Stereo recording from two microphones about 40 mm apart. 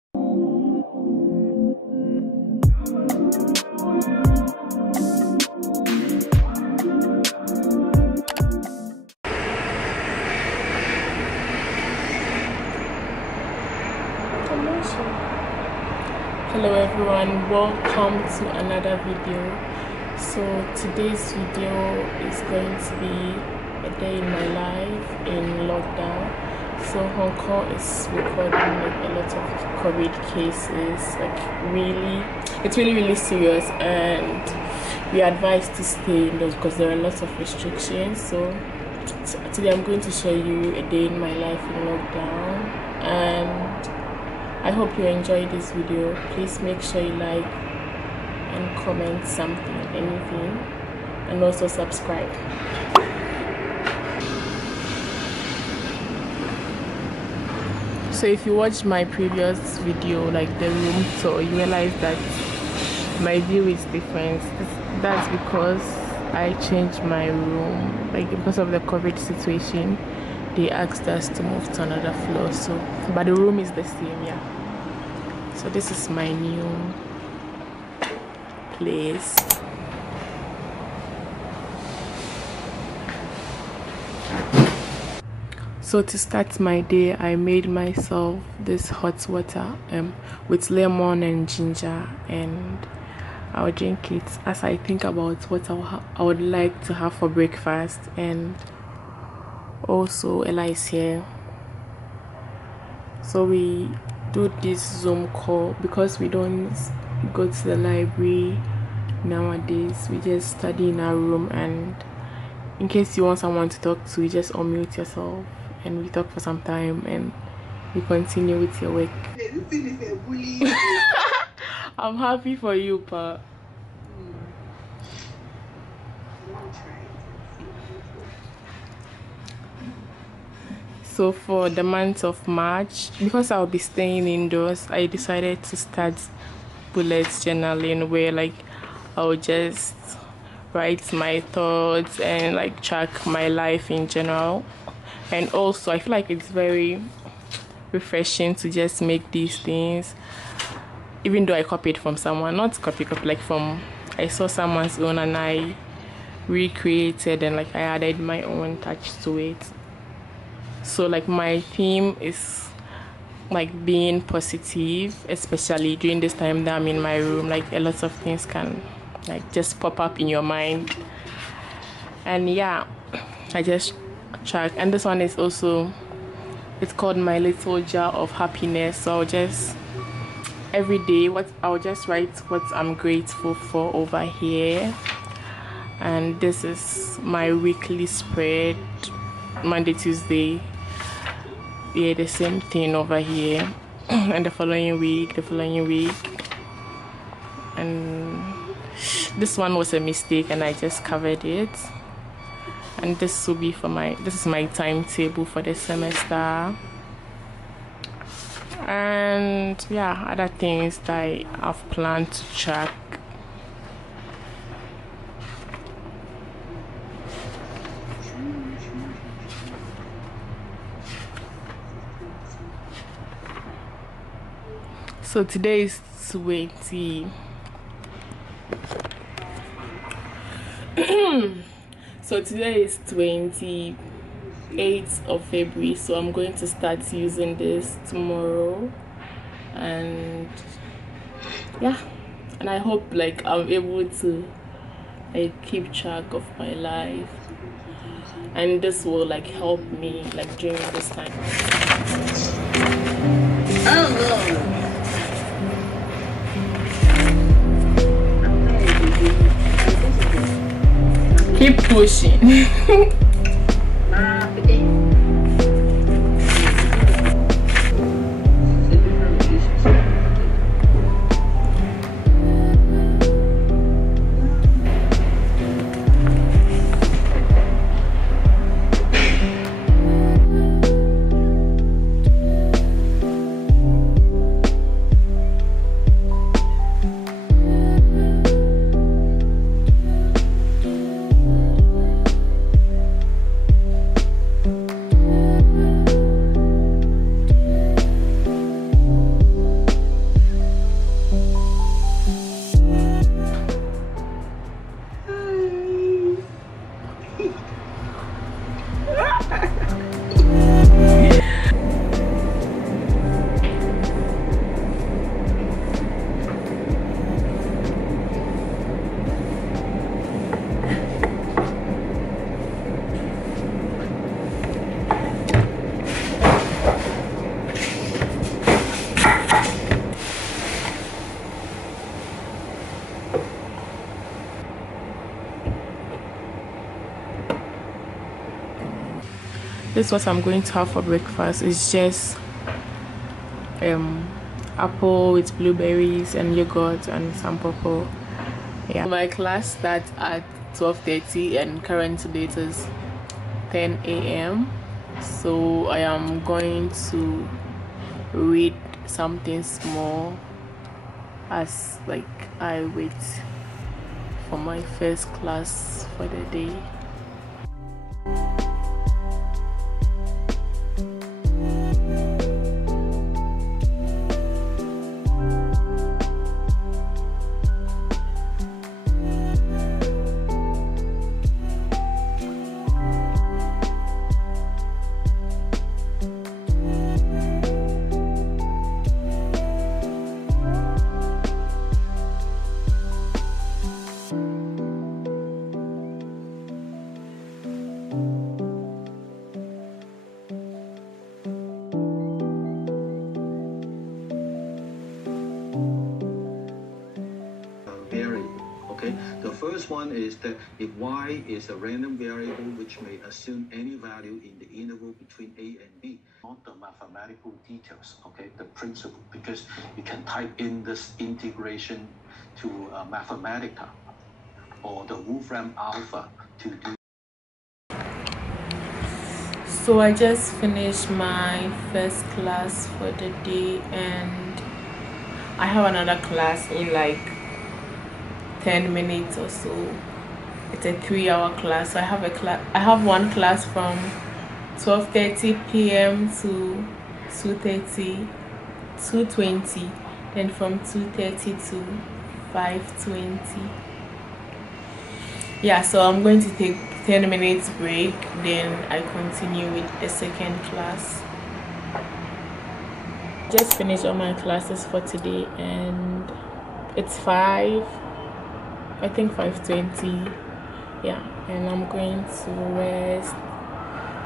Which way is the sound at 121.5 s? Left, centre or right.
Centre.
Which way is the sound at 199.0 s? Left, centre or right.
Centre.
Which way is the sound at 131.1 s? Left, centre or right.
Centre.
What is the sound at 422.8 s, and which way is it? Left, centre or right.
A man's voice, centre.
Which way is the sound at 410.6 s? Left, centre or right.
Left.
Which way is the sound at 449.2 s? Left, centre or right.
Centre.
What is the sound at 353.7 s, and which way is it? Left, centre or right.
Speech, centre.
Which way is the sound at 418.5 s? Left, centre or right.
Centre.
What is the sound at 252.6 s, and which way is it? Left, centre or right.
Music, centre.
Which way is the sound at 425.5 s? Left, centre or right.
Centre.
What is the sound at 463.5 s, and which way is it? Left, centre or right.
A woman's voice, centre.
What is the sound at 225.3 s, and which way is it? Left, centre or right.
A woman's voice, centre.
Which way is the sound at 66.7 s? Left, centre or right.
Right.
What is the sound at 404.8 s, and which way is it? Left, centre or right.
Music, centre.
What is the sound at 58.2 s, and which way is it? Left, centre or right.
Speech, centre.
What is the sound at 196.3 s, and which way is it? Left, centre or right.
Printer, centre.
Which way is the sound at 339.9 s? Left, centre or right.
Centre.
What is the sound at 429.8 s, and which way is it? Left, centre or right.
Speech, centre.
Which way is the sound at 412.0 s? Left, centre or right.
Centre.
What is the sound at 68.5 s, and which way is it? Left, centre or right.
Speech, right.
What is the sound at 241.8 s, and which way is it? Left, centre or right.
Speech, centre.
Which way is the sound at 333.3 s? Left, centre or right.
Right.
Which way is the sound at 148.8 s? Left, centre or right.
Centre.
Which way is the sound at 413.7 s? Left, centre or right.
Left.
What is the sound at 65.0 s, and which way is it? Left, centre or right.
Speech, centre.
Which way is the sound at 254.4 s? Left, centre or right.
Centre.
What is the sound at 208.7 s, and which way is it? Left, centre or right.
Speech, centre.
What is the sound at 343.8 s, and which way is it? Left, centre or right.
Speech, centre.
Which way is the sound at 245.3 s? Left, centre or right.
Centre.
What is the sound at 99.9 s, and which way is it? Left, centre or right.
Speech, centre.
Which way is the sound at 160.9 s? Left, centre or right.
Centre.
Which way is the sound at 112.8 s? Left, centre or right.
Centre.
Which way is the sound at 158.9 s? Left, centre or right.
Left.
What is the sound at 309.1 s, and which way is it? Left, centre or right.
Chuckle, right.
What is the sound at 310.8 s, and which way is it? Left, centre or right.
Music, centre.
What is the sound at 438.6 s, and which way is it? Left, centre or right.
A woman's voice, centre.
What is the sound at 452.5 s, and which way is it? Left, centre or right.
A woman's voice, centre.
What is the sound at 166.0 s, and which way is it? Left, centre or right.
Speech, centre.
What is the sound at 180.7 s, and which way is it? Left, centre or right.
Speech, centre.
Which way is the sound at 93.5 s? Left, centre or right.
Centre.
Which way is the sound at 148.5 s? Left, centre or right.
Centre.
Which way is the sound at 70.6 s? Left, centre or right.
Centre.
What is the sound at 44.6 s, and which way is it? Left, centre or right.
Speech, centre.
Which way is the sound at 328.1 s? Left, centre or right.
Centre.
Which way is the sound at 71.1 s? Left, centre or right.
Centre.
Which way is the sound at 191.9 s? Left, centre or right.
Centre.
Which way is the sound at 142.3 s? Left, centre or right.
Centre.